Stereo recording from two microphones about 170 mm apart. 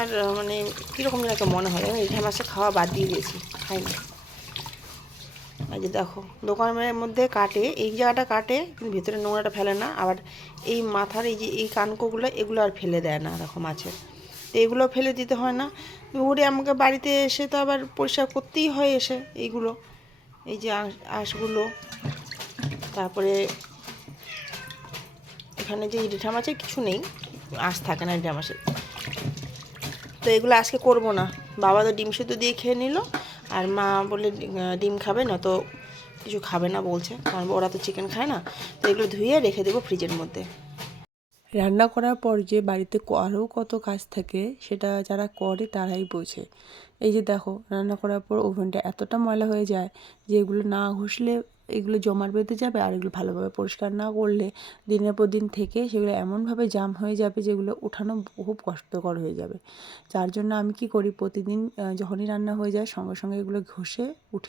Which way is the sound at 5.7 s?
Centre (ahead or behind).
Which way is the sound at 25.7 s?
Centre (ahead or behind).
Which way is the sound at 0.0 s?
5° left (ahead or behind).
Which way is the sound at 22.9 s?
5° left (ahead or behind).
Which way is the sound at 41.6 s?
40° right (ahead or behind).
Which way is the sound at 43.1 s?
35° right (ahead or behind).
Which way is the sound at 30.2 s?
Centre (ahead or behind).